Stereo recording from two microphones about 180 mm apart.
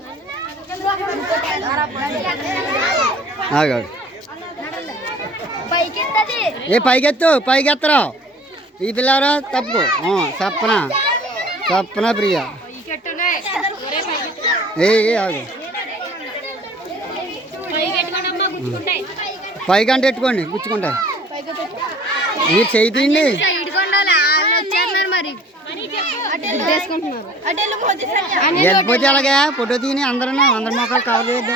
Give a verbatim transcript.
ఏ పైకెత్తు పైకెత్తరా ఈ పిల్లరా తప్పు సప్న సప్న ప్రియ ఏ ఆగు పైకంటే ఎట్టుకోండి గుచ్చుకుంటా మీరు చేయి తీయండి వెళ్ళిపోతే అలాగే ఫోటో తీని అందరూ అందరి మొక్కలు కవర్ చేయద్దు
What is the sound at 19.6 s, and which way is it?
Speech, 5° left (ahead or behind).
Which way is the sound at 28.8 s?
5° left (ahead or behind).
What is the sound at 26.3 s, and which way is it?
A child's voice, 45° right (ahead or behind).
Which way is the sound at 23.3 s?
90° left.